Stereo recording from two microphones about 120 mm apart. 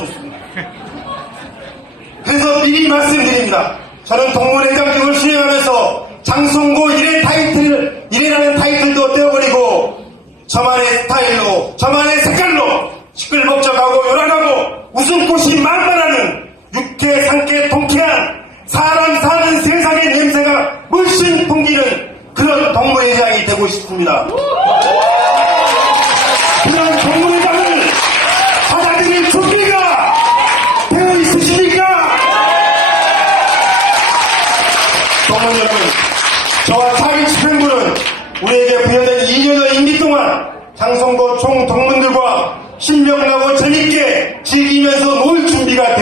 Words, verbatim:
그래서 미리 말씀드립니다. 저는 동문회장 직을 수행하면서 장송고 이래 타이틀, 이래라는 타이틀도 떼어버리고 저만의 스타일로, 저만의 색깔로 시끌벅적하고 요란하고 웃음꽃이 만만하는 육회, 상쾌, 통쾌한 사람 사는 세상의 냄새가 물씬 풍기는 그런 동문회장이 되고 싶습니다. 그런 동문회장을 받아들일 준비가 되어 있으십니까? 동문 여러분, 저와 차기 집행부는 우리에게 부여된 이 년의 임기 동안 장송도 총 동문들과 신명나고 재밌게 즐기면서 놀 준비가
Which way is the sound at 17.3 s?
25° right (ahead or behind).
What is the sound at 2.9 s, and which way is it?
A man's voice, 25° right (ahead or behind).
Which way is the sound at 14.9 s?
25° right (ahead or behind).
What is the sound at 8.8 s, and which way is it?
A man's voice, 30° right (ahead or behind).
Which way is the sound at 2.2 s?
25° right (ahead or behind).